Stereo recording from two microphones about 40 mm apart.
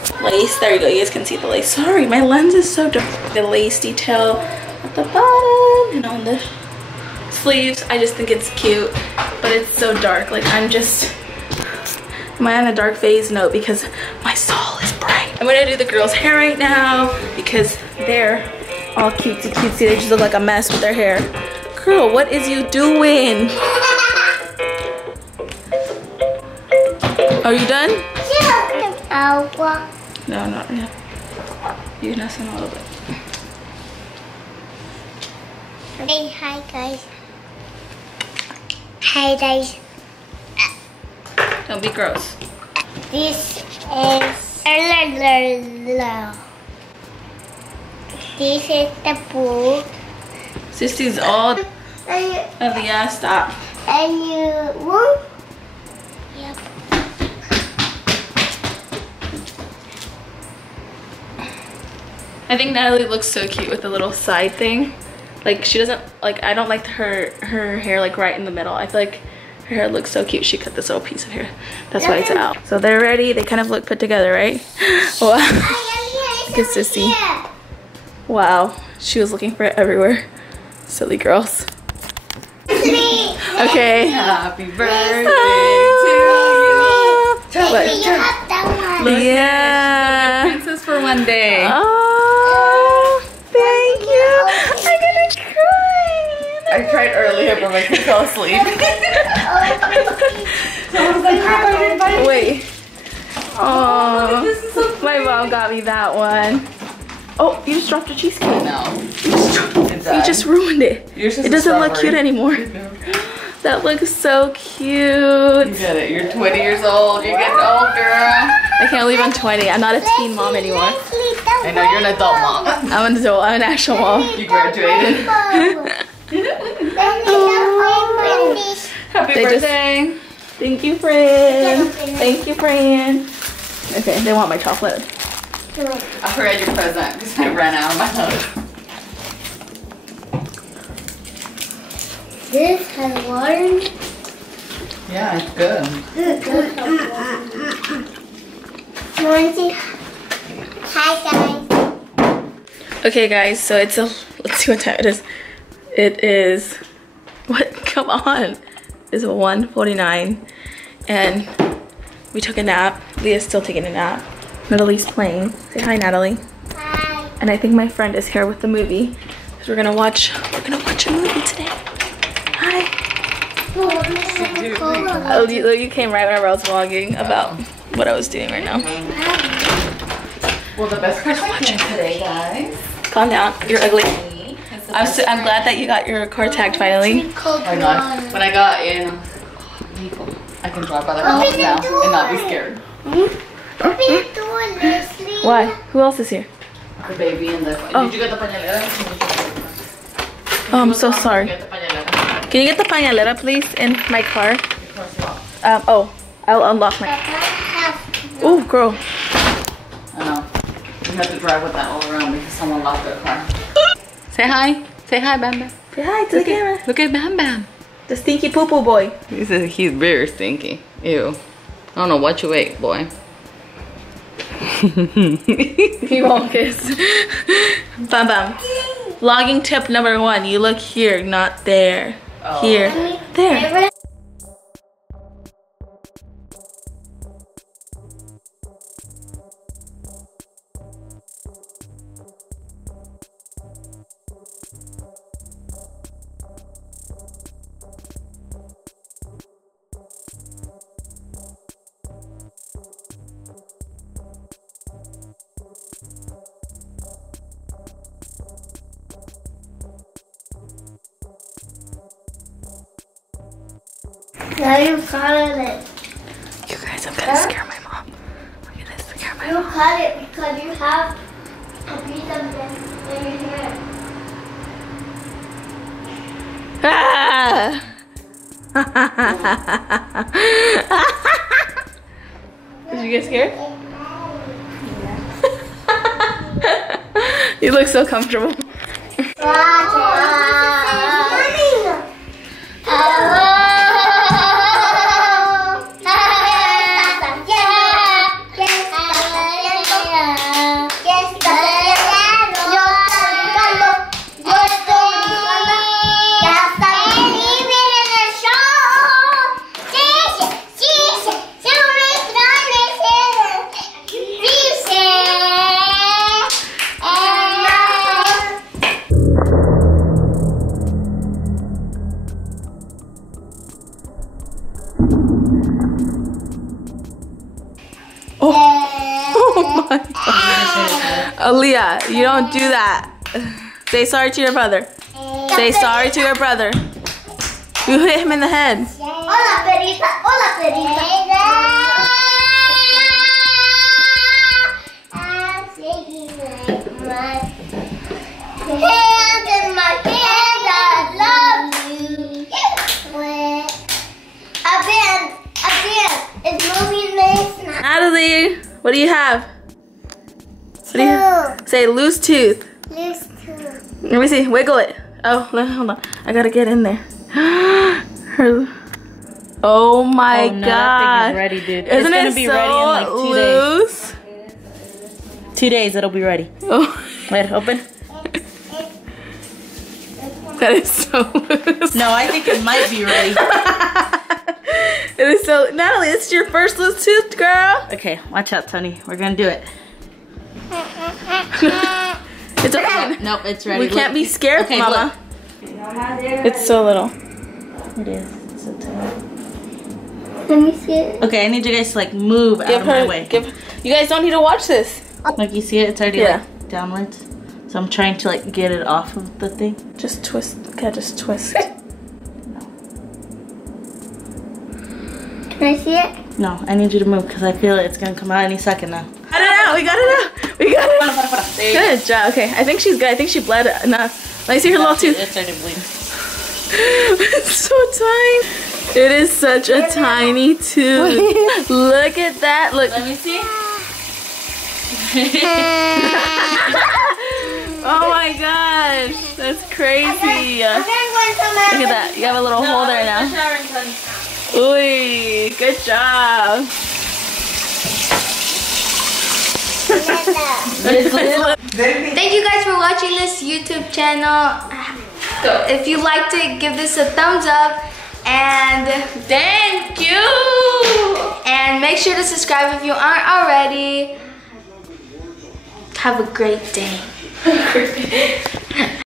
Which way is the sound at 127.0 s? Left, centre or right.
Centre.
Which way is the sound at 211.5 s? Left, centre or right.
Right.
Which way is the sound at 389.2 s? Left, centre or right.
Left.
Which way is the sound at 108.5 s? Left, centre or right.
Centre.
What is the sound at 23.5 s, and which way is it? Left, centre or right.
Music, centre.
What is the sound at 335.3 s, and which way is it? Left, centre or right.
Music, centre.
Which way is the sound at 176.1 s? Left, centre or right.
Right.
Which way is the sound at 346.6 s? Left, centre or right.
Centre.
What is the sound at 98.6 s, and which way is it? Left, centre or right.
Speech, right.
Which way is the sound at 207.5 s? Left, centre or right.
Centre.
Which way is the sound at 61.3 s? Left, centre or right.
Centre.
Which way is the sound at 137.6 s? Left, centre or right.
Centre.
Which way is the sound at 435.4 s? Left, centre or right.
Centre.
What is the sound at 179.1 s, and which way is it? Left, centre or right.
Vehicle, right.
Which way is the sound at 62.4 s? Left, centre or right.
Centre.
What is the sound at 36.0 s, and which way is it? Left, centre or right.
A child's voice, right.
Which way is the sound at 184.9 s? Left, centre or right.
Centre.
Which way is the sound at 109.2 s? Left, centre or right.
Centre.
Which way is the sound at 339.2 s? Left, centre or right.
Right.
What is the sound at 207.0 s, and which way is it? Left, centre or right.
Speech, right.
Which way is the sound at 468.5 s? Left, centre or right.
Centre.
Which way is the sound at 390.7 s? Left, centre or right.
Centre.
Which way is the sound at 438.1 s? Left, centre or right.
Left.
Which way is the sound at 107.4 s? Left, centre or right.
Left.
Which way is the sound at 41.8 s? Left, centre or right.
Centre.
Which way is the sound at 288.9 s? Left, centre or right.
Left.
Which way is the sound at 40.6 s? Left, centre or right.
Centre.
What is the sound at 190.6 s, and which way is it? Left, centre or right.
Speech, centre.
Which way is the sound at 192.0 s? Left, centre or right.
Right.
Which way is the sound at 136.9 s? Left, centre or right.
Centre.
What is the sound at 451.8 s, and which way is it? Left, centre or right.
A woman's voice, centre.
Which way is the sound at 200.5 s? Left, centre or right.
Centre.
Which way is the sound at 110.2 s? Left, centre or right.
Centre.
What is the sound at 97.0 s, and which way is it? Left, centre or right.
Speech, centre.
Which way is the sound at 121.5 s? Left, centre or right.
Centre.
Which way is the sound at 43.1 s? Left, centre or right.
Right.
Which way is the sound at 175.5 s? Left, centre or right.
Right.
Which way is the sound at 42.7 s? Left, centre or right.
Centre.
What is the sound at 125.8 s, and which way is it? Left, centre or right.
Burping, centre.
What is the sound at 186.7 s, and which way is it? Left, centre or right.
A woman's voice, right.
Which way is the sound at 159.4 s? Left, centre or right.
Left.